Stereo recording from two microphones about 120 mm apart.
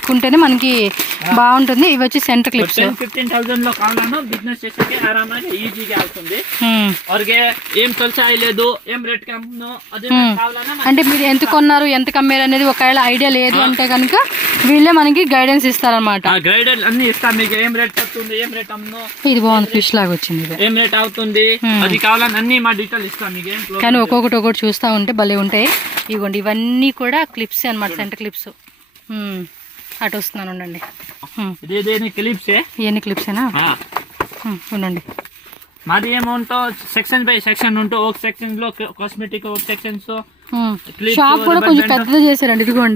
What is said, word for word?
పెట్టుకుంటేనే మనకి బాగుంటుంది. ఇవి వచ్చి సెంటర్ క్లిప్స్ ఫిఫ్టీన్ థౌసండ్ లో కావాలన్నా బిజినెస్ చేసేకి ఆరామాగా ఈజీగా అవుతుంది. అలాగే ఏం తొలసా లేదు, ఏం రేట్ కంపెనీ అదే కావాలన్నా అంటే మీరు ఎంత కొన్నారు ఎంత కమ్మారు అనేది ఒకవేళ ఐడియా లేదు అంటే కనుక వీళ్ళే మనకి గైడెన్స్ ఇస్తారనమాట. గైడెన్స్ అన్ని ఇస్తారు మీకు, ఏం రేట్ పడుతుంది, ఏం రేట్ అమ్మను. ఇది బాగుంది, ఫిష్ లాగా వచ్చింది, ఏం రేట్ అవుతుంది అది కావాలని అన్ని మా డీటెయిల్ ఇస్తాం మీకు. కానీ ఒక్కొక్కటి ఒక్కొక్కటి చూస్తూ ఉంటే భలే ఉంటాయి. ఇవ్వండి ఇవన్నీ కూడా క్లిప్స్ అనమాట, సెంటర్ క్లిప్స్. అటు వస్తున్నాను ఉండండి. ఇవన్నీ క్లిప్సేనా ఉండండి. మాది ఏమౌంట్ సెక్షన్ బై సెక్షన్ ఉంటూ ఒక సెక్షన్ లో కాస్మెటిక్, ఒక సెక్షన్స్ షాప్ కూడా కొంచెం పెద్దగా చేశారండి. ఇదిగోండి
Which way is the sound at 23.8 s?
10° left (ahead or behind).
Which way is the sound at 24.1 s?
25° left (ahead or behind).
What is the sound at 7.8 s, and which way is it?
Speech, 40° right (ahead or behind).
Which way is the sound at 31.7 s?
45° left (ahead or behind).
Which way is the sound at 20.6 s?
50° right (ahead or behind).